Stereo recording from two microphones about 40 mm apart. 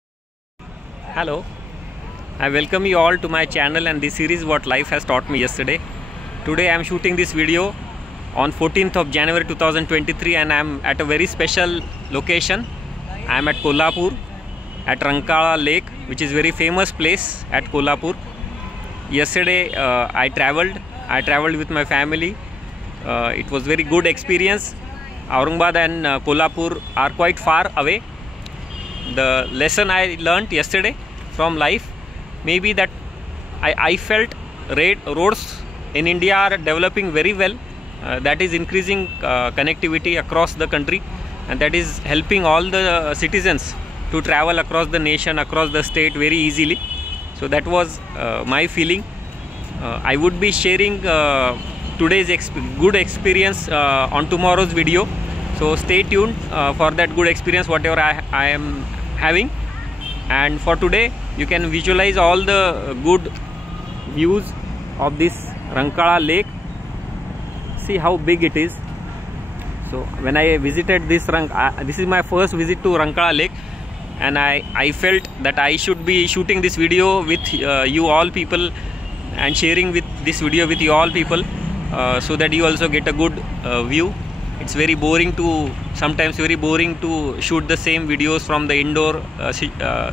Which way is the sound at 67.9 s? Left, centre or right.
Right.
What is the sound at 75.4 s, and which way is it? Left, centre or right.
Speech, right.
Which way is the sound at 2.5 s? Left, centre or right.
Right.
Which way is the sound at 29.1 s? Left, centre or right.
Centre.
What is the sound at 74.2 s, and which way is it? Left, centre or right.
Speech, right.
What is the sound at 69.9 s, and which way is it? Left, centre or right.
Speech, right.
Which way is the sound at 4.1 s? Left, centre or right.
Right.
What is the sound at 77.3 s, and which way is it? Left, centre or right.
Speech, right.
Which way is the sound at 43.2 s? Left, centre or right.
Centre.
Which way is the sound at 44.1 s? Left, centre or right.
Right.